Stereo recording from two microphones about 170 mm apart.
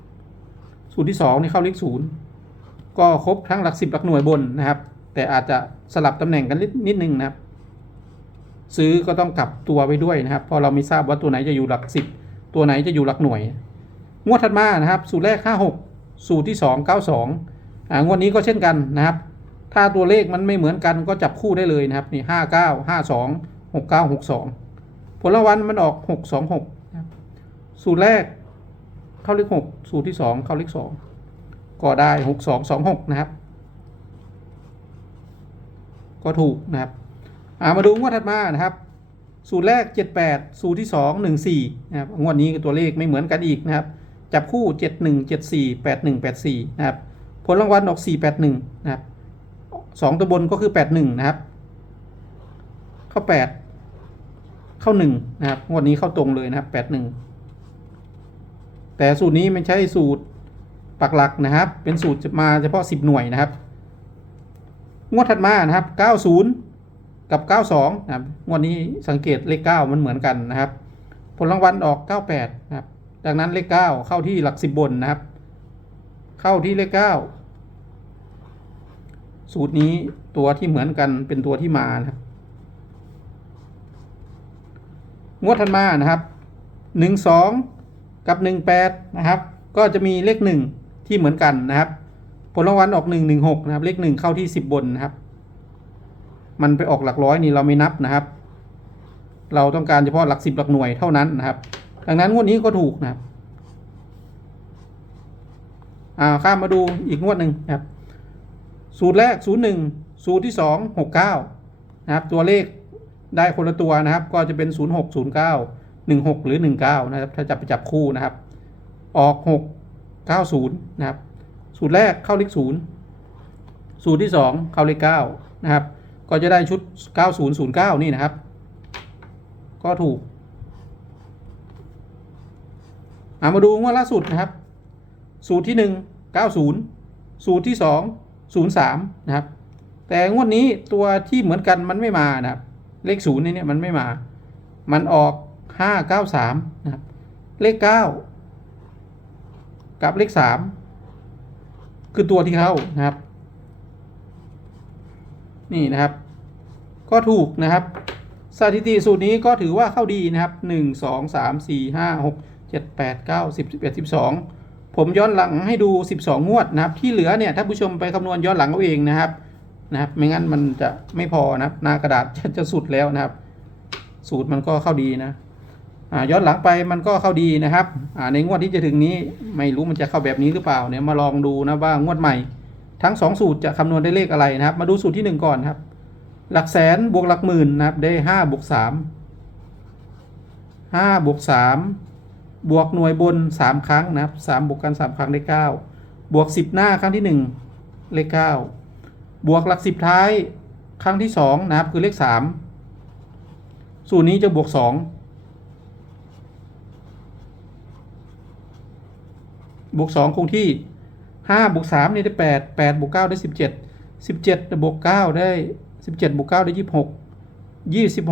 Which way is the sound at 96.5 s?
15° left (ahead or behind).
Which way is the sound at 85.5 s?
Centre (ahead or behind).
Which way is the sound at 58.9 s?
10° left (ahead or behind).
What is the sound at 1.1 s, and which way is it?
Speech, 15° left (ahead or behind).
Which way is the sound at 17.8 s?
5° left (ahead or behind).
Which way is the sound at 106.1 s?
5° left (ahead or behind).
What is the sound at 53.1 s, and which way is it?
Speech, 10° left (ahead or behind).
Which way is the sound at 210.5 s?
10° left (ahead or behind).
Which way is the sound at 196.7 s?
10° left (ahead or behind).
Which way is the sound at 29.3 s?
15° left (ahead or behind).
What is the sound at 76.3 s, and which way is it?
Speech, 10° left (ahead or behind).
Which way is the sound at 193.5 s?
10° left (ahead or behind).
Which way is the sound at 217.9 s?
5° left (ahead or behind).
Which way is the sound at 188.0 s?
15° left (ahead or behind).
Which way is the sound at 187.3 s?
30° left (ahead or behind).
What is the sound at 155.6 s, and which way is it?
A woman's voice, 10° left (ahead or behind).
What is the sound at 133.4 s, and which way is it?
Speech, 10° left (ahead or behind).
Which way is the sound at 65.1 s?
5° left (ahead or behind).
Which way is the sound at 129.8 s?
10° left (ahead or behind).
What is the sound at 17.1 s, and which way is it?
Speech, 15° left (ahead or behind).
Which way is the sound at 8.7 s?
10° left (ahead or behind).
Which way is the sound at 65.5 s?
5° left (ahead or behind).